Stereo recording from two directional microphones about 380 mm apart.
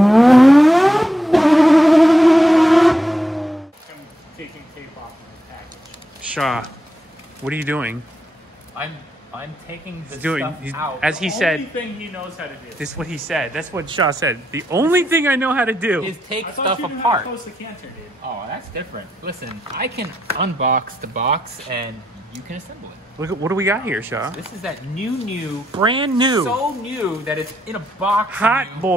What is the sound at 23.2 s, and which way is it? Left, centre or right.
Speech, centre.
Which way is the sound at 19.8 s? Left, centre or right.
Right.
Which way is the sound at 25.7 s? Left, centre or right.
Centre.